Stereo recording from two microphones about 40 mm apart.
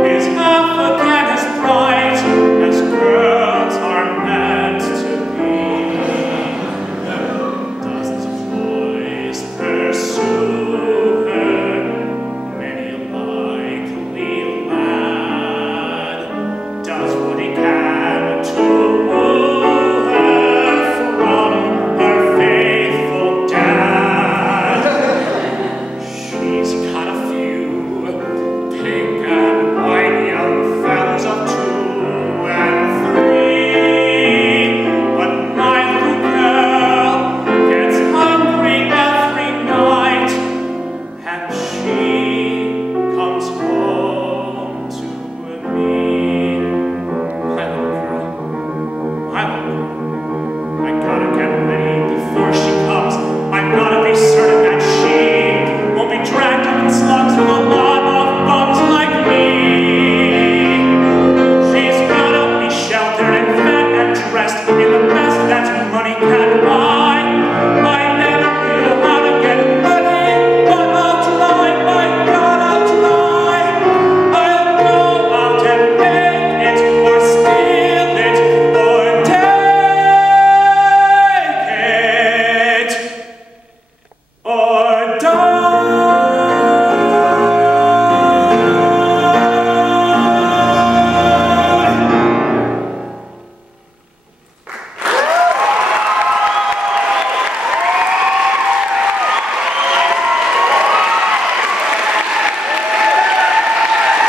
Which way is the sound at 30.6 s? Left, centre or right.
Centre.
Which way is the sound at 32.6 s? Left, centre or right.
Centre.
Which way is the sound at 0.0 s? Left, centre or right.
Centre.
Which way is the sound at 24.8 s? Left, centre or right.
Right.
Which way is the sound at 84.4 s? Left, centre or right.
Centre.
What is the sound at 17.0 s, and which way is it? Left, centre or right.
Music, centre.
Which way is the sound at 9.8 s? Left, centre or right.
Centre.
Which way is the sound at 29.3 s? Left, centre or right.
Centre.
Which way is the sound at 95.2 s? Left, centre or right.
Right.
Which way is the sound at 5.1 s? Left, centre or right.
Centre.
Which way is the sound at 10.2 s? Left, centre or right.
Centre.